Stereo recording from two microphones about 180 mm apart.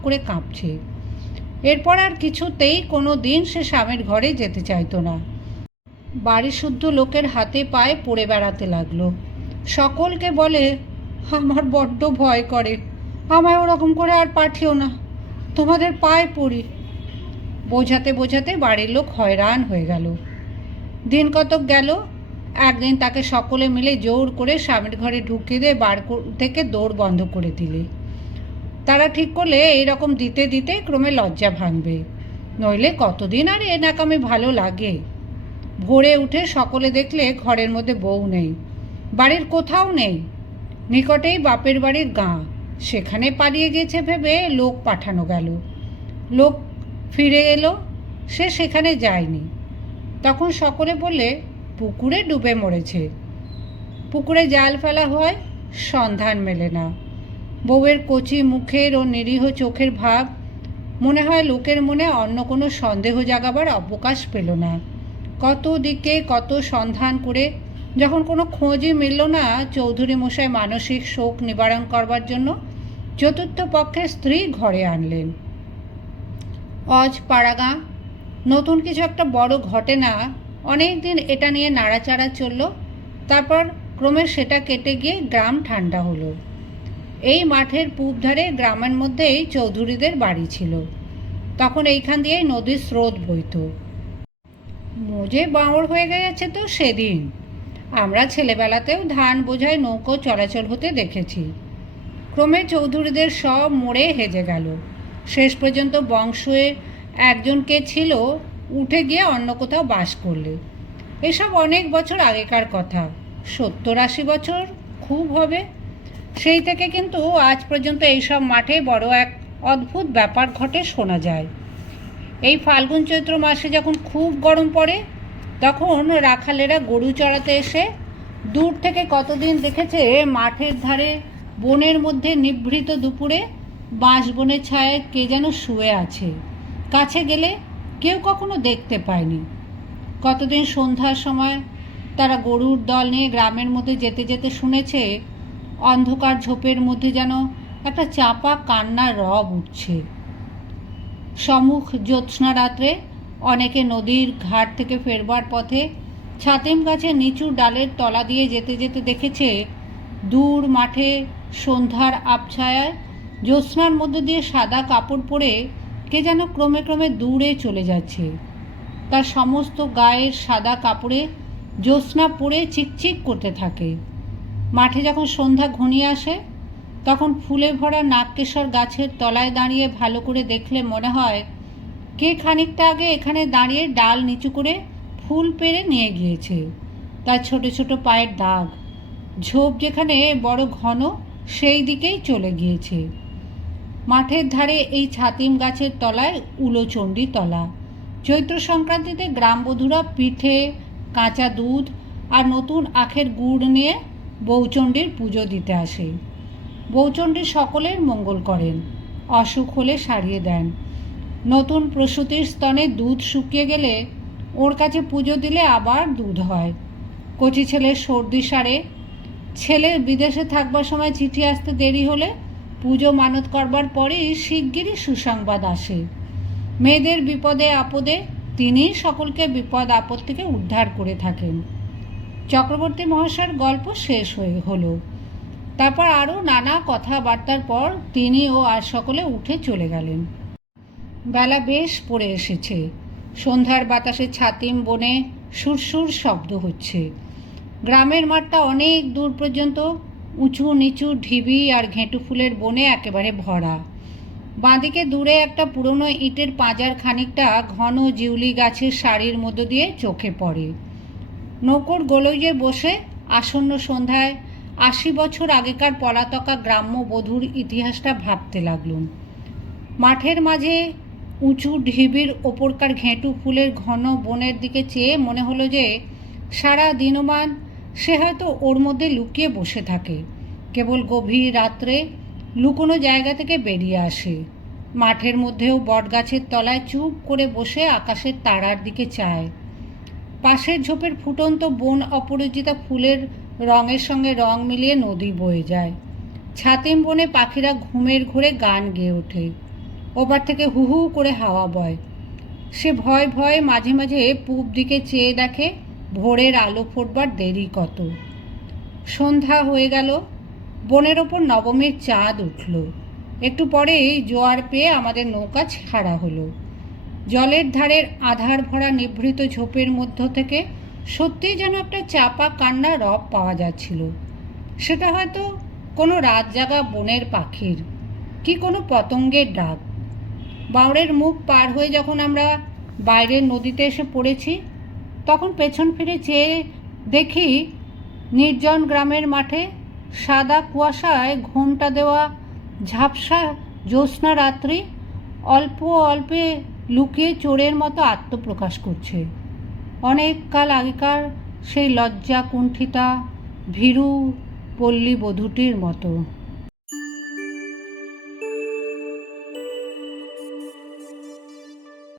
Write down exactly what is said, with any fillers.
করে কাঁপছে। এরপর আর কিছুতেই কোনো দিন সে স্বামীর ঘরে যেতে চাইতো না। বাড়ি শুদ্ধ লোকের হাতে পায়ে পড়ে বেড়াতে লাগলো। সকলকে বলে, আমার বড্ড ভয় করে, আমায় ওরকম করে আর পাঠিও না, তোমাদের পায়ে পড়ি। বোঝাতে বোঝাতে বাড়ির লোক হয়রান হয়ে গেল। দিন কতক গেল। একদিন তাকে সকলে মিলে জোর করে স্বামীর ঘরে ঢুকিয়ে দিয়ে বার থেকে দৌড় বন্ধ করে দিলে। তারা ঠিক করলে এইরকম দিতে দিতে ক্রমে লজ্জা ভাঙবে, নইলে কতদিন আর এ নাকামি ভালো লাগে। ভোরে উঠে সকলে দেখলে ঘরের মধ্যে বউ নেই, বাড়ির কোথাও নেই। নিকটেই বাপের বাড়ির গাঁ, সেখানে পালিয়ে গেছে ভেবে লোক পাঠানো গেল। লোক ফিরে এলো, সে সেখানে যায়নি। তখন সকলে বললে পুকুরে ডুবে মরেছে। পুকুরে জাল ফেলা হয়, সন্ধান মেলে না। বউয়ের কচি মুখের ও নিরীহ চোখের ভাব মনে হয় লোকের মনে অন্য কোনো সন্দেহ জাগাবার অবকাশ পেল না। কত দিকে কত সন্ধান করে যখন কোনো খোঁজই মিলল না, চৌধুরী মশাই মানসিক শোক নিবারণ করবার জন্য চতুর্থ পক্ষের স্ত্রী ঘরে আনলেন। অজ পাড়াগাঁ নতুন কিছু একটা বড় ঘটে না, অনেক দিন এটা নিয়ে নাড়াচাড়া চলল। তারপর ক্রমে সেটা কেটে গিয়ে গ্রাম ঠান্ডা হলো। এই মাঠের পূব ধারে গ্রামের মধ্যেই চৌধুরীদের বাড়ি ছিল। তখন এইখান দিয়েই নদীর স্রোত বইত। মোজে বাঁড় হয়ে গেছে তো সেদিন। আমরা ছেলেবেলাতেও ধান বোঝায় নৌকো চলাচল হতে দেখেছি। ক্রমে চৌধুরীদের সব মোড়ে হেজে গেল। শেষ পর্যন্ত বংশের একজনকে ছিল উঠে গিয়ে অন্য কোথাও বাস করলে। এসব অনেক বছর আগেকার কথা, সত্তর আশি বছর খুব হবে। সেই থেকে কিন্তু আজ পর্যন্ত এইসব মাঠে বড় এক অদ্ভুত ব্যাপার ঘটে শোনা যায়। এই ফাল্গুন চৈত্র মাসে যখন খুব গরম পড়ে, তখন রাখালেরা গরু চড়াতে এসে দূর থেকে কতদিন দেখেছে মাঠের ধারে বনের মধ্যে নিভৃত দুপুরে বাঁশ বনের ছায়ায় কে যেন শুয়ে আছে। কাছে গেলে কেউ কখনো দেখতে পায়নি। কতদিন সন্ধ্যার সময় তারা গরুর দল নিয়ে গ্রামের মধ্যে যেতে যেতে শুনেছে অন্ধকার ঝোপের মধ্যে যেন একটা চাপা কান্নার রব উঠছে। সম্মুখ জ্যোৎস্না রাত্রে অনেকে নদীর ঘাট থেকে ফেরবার পথে ছাতিম গাছের নিচু ডালের তলা দিয়ে যেতে যেতে দেখেছে দূর মাঠে সন্ধ্যার আবছায়ায় জ্যোৎস্নার মধ্যে দিয়ে সাদা কাপড় পরে কে যেন ক্রমে ক্রমে দূরে চলে যাচ্ছে। তার সমস্ত গায়ের সাদা কাপড়ে জ্যোৎস্না পড়ে চিকচিক করতে থাকে। মাঠে যখন সন্ধ্যা ঘনিয়ে আসে, তখন ফুলে ভরা নাগকেশর গাছের তলায় দাঁড়িয়ে ভালো করে দেখলে মনে হয় কে খানিকটা আগে এখানে দাঁড়িয়ে ডাল নিচু করে ফুল পেড়ে নিয়ে গিয়েছে, তার ছোট ছোট পায়ের দাগ। ঝোপ যেখানে বড় ঘন সেই দিকেই চলে গিয়েছে। মাঠের ধারে এই ছাতিম গাছের তলায় উলোচণ্ডী তলা। চৈত্র সংক্রান্তিতে গ্রামবধূরা পিঠে, কাঁচা দুধ আর নতুন আখের গুড় নিয়ে বৌচণ্ডীর পুজো দিতে আসে। বৌচণ্ডী সকলের মঙ্গল করেন, অসুখ হলে সারিয়ে দেন। নতুন প্রসূতির স্তনে দুধ শুকিয়ে গেলে ওর কাছে পুজো দিলে আবার দুধ হয়। কচি ছেলের সর্দি সারে। ছেলের বিদেশে থাকবার সময় চিঠি আসতে দেরি হলে পুজো মানত করবার পরেই শিগগিরই সুসংবাদ আসে। মেয়েদের বিপদে আপদে তিনিই সকলকে বিপদ আপদ থেকে উদ্ধার করে থাকেন। চক্রবর্তী মহাশয়ের গল্প শেষ হয়ে হলো। তারপর আরও নানা কথাবার্তার পর তিনি ও আর সকলে উঠে চলে গেলেন। বেলা বেশ পড়ে এসেছে। সন্ধ্যার বাতাসে ছাতিম বনে সুরসুর শব্দ হচ্ছে। গ্রামের মাঠটা অনেক দূর পর্যন্ত উঁচু নিচু ঢিবি আর ঘেঁটু ফুলের বনে একেবারে ভরা। বাঁদিকে দূরে একটা পুরনো ইটের পাঁজার খানিকটা ঘন জিউলি গাছের সারির মধ্য দিয়ে চোখে পড়ে। নৌকোর গোলইয়ে বসে আসন্ন সন্ধ্যায় আশি বছর আগেকার পলাতকা গ্রাম্য বধূর ইতিহাসটা ভাবতে লাগলুম। মাঠের মাঝে উঁচু ঢিবির ওপরকার ঘেঁটু ফুলের ঘন বনের দিকে চেয়ে মনে হলো যে সারা দিনমান সে হয়তো ওর মধ্যে লুকিয়ে বসে থাকে, কেবল গভীর রাত্রে লুকোনো জায়গা থেকে বেরিয়ে আসে। মাঠের মধ্যেও বটগাছের তলায় চুপ করে বসে আকাশের তারার দিকে চায়। পাশের ঝোপের ফুটন্ত বন অপরাজিতা ফুলের রঙের সঙ্গে রং মিলিয়ে নদী বয়ে যায়। ছাতিম বনে পাখিরা ঘুমের ঘোরে গান গেয়ে ওঠে। ওপার থেকে হু হু করে হাওয়া বয়। সে ভয় ভয়ে মাঝে মাঝে পূব দিকে চেয়ে দেখে ভোরের আলো ফোটবার দেরি কত। সন্ধ্যা হয়ে গেল। বনের ওপর নবমীর চাঁদ উঠল। একটু পরেই জোয়ার পেয়ে আমাদের নৌকা ছাড়া হলো। জলের ধারের আধার ভরা নিভৃত ঝোপের মধ্য থেকে সত্যি যেন একটা চাপা কান্না রব পাওয়া যাচ্ছিল। সেটা হয়তো কোনো রাত জাগা বনের পাখির, কি কোনো পতঙ্গের ডাক। বাঁওড়ের মুখ পার হয়ে যখন আমরা বাইরের নদীতে এসে পড়েছি, তখন পেছন ফিরে চেয়ে দেখি নির্জন গ্রামের মাঠে সাদা কুয়াশায় ঘোমটা দেওয়া ঝাপসা জ্যোৎস্না রাত্রি অল্প অল্পে লুকিয়ে চোরের মতো আত্মপ্রকাশ করছে। অনেক কাল আগেকার সেই লজ্জা কুণ্ঠিতা ভীরু পল্লী বধূটির মতো।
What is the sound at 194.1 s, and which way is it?
Speech, 40° right (ahead or behind).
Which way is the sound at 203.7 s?
35° right (ahead or behind).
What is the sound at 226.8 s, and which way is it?
A woman's voice, 40° right (ahead or behind).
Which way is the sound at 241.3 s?
45° right (ahead or behind).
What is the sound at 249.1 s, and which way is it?
A woman's voice, 45° right (ahead or behind).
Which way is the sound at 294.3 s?
50° right (ahead or behind).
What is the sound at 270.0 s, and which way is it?
A woman's voice, 50° right (ahead or behind).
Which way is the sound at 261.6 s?
45° right (ahead or behind).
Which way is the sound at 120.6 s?
45° right (ahead or behind).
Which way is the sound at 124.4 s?
45° right (ahead or behind).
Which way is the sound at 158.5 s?
40° right (ahead or behind).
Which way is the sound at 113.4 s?
45° right (ahead or behind).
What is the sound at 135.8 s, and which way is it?
Speech, 35° right (ahead or behind).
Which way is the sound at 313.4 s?
50° right (ahead or behind).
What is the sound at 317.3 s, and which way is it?
A woman's voice, 50° right (ahead or behind).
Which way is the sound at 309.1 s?
50° right (ahead or behind).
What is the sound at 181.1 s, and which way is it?
Speech, 35° right (ahead or behind).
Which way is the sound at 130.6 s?
35° right (ahead or behind).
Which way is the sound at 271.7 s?
50° right (ahead or behind).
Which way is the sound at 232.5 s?
40° right (ahead or behind).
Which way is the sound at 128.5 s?
35° right (ahead or behind).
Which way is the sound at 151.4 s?
35° right (ahead or behind).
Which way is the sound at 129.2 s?
20° right (ahead or behind).